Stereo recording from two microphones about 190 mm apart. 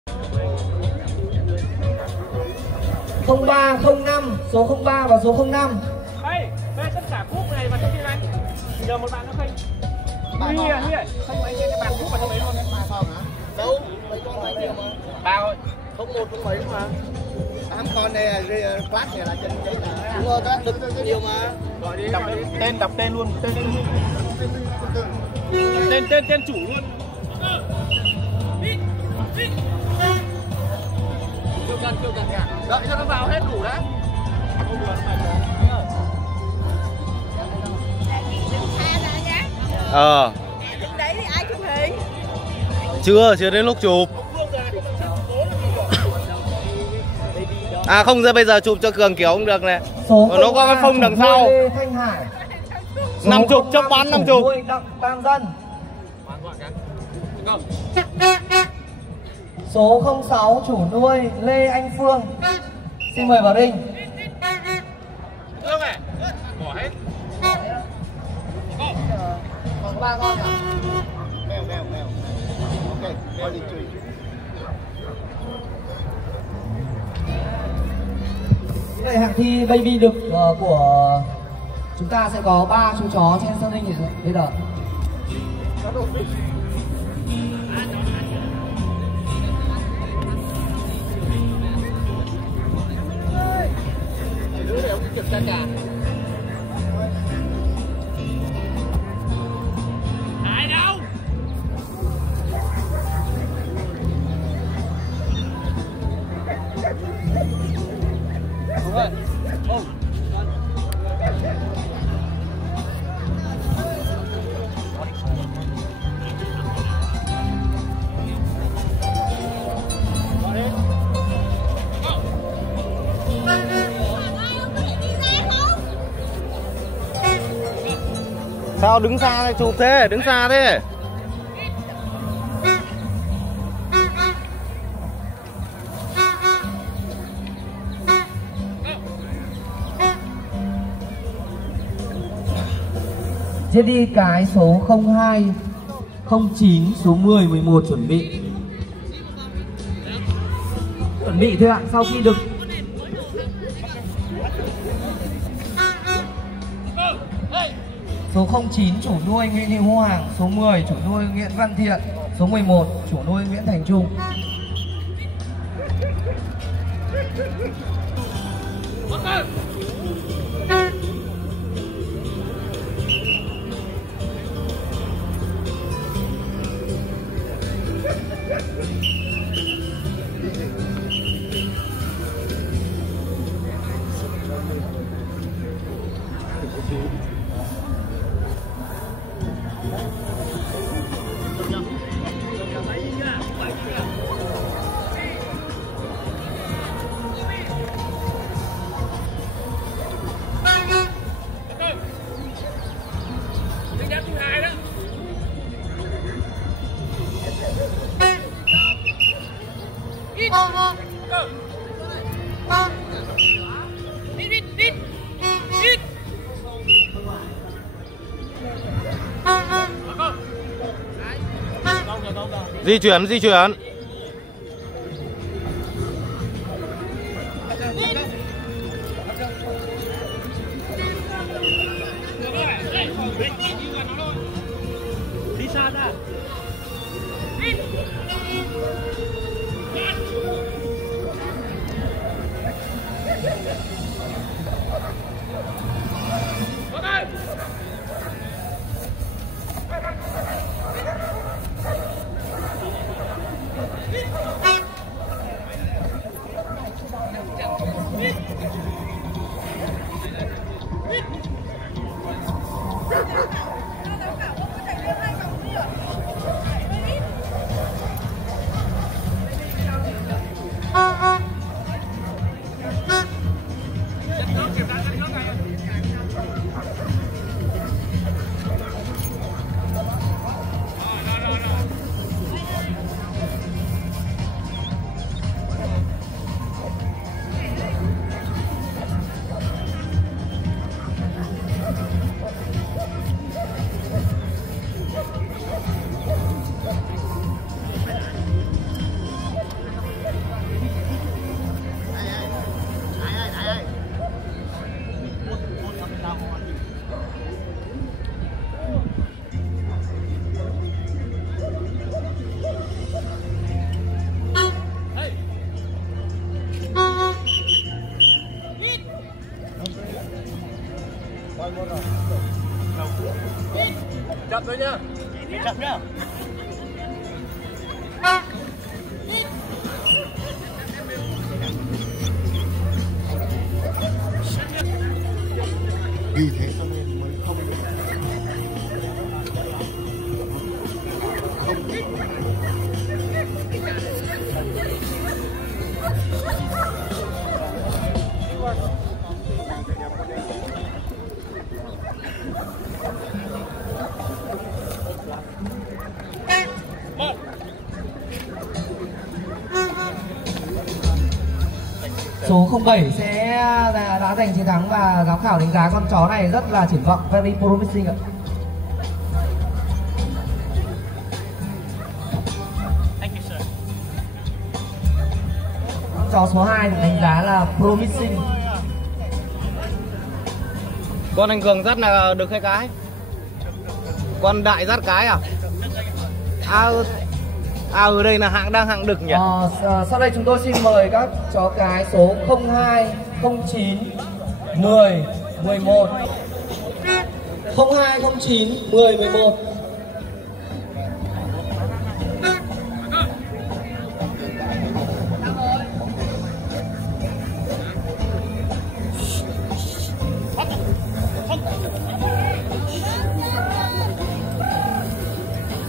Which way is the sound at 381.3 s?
25° right (ahead or behind).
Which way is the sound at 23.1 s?
10° right (ahead or behind).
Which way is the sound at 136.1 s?
65° right (ahead or behind).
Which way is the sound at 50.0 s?
15° right (ahead or behind).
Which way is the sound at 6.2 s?
Centre (ahead or behind).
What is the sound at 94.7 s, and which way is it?
Music, 25° left (ahead or behind).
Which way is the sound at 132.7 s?
60° right (ahead or behind).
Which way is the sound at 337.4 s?
40° right (ahead or behind).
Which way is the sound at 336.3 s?
45° right (ahead or behind).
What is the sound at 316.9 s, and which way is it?
Music, 20° left (ahead or behind).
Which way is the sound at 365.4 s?
55° right (ahead or behind).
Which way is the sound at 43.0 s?
Centre (ahead or behind).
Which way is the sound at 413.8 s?
35° right (ahead or behind).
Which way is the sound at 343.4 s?
60° right (ahead or behind).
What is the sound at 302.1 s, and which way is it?
Vehicle, 20° right (ahead or behind).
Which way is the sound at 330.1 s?
15° left (ahead or behind).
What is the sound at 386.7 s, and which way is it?
A man's voice, 20° right (ahead or behind).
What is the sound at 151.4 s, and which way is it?
A woman's voice, 15° left (ahead or behind).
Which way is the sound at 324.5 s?
15° right (ahead or behind).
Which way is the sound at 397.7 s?
30° right (ahead or behind).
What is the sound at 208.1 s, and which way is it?
Toot, 50° right (ahead or behind).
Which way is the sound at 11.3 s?
25° right (ahead or behind).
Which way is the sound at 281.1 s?
65° left (ahead or behind).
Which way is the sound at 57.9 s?
50° right (ahead or behind).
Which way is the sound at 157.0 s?
45° right (ahead or behind).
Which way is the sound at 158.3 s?
40° left (ahead or behind).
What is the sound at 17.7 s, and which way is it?
Speech, 55° left (ahead or behind).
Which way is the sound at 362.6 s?
55° right (ahead or behind).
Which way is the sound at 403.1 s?
60° right (ahead or behind).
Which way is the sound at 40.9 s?
60° left (ahead or behind).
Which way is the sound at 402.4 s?
60° right (ahead or behind).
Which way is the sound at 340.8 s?
35° right (ahead or behind).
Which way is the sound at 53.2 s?
5° left (ahead or behind).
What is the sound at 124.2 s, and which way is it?
Music, 25° left (ahead or behind).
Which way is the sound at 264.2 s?
50° left (ahead or behind).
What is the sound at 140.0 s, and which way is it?
Music, 40° right (ahead or behind).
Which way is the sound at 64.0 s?
55° right (ahead or behind).